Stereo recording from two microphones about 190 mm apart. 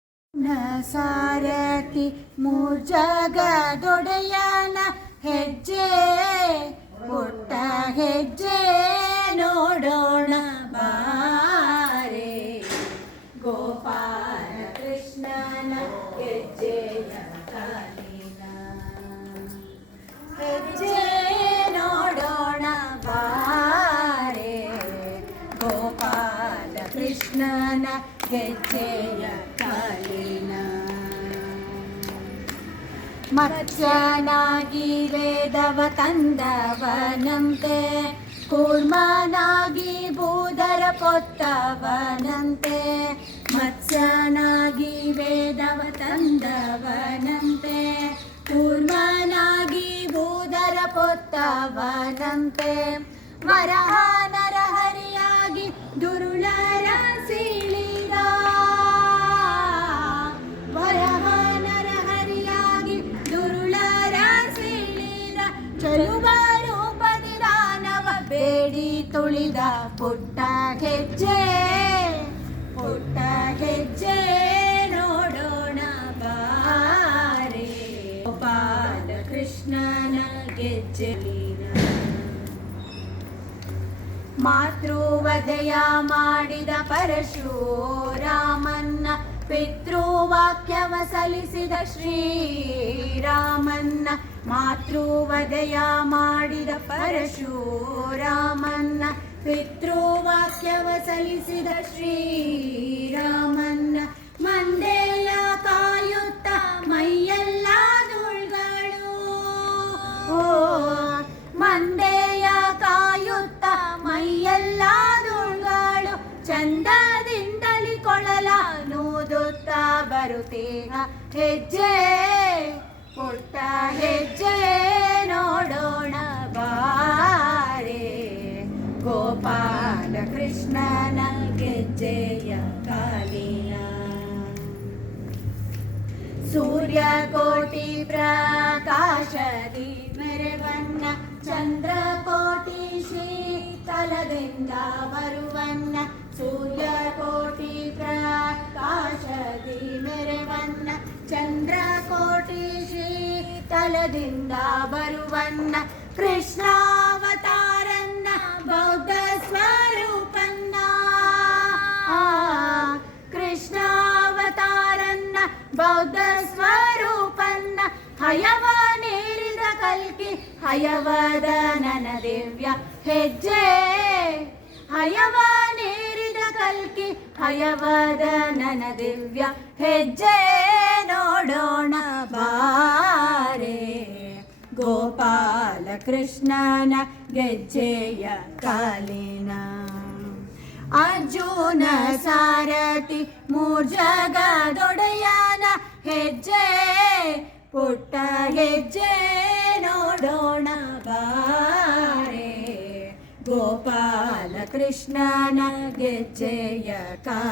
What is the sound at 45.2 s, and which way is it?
Music, 65° left (ahead or behind).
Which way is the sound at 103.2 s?
45° left (ahead or behind).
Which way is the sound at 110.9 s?
5° right (ahead or behind).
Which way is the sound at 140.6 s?
40° right (ahead or behind).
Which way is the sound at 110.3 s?
10° left (ahead or behind).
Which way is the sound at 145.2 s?
25° right (ahead or behind).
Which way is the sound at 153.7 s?
30° right (ahead or behind).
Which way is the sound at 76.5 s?
55° left (ahead or behind).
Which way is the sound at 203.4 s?
45° left (ahead or behind).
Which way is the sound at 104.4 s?
55° left (ahead or behind).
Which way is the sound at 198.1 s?
10° left (ahead or behind).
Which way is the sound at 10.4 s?
60° left (ahead or behind).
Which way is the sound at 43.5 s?
45° left (ahead or behind).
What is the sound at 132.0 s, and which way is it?
Music, 40° left (ahead or behind).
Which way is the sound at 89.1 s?
10° right (ahead or behind).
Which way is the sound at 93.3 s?
5° left (ahead or behind).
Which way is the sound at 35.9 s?
30° left (ahead or behind).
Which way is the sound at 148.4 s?
10° right (ahead or behind).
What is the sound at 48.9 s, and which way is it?
Music, 70° left (ahead or behind).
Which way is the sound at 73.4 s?
30° left (ahead or behind).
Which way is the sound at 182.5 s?
15° left (ahead or behind).